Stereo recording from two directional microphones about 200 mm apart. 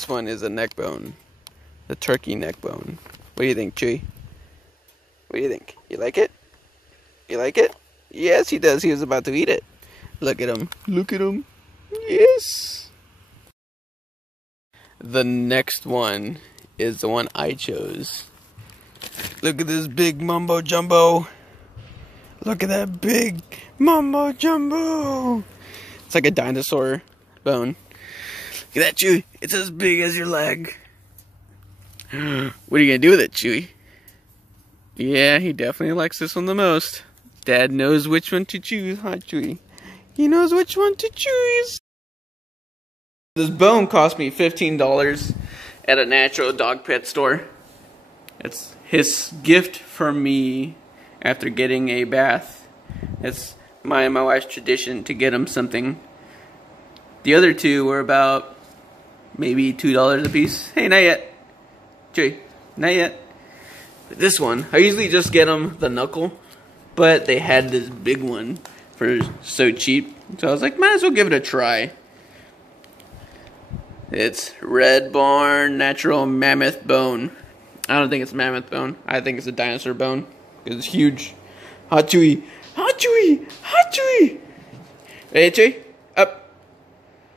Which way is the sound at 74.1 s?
Centre (ahead or behind).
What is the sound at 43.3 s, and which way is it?
Speech, centre (ahead or behind).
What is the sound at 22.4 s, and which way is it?
Speech, 5° left (ahead or behind).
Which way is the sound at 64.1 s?
5° right (ahead or behind).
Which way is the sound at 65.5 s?
5° right (ahead or behind).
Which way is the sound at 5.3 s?
Centre (ahead or behind).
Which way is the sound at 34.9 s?
Centre (ahead or behind).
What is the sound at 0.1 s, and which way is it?
Speech, 5° left (ahead or behind).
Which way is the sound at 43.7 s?
Centre (ahead or behind).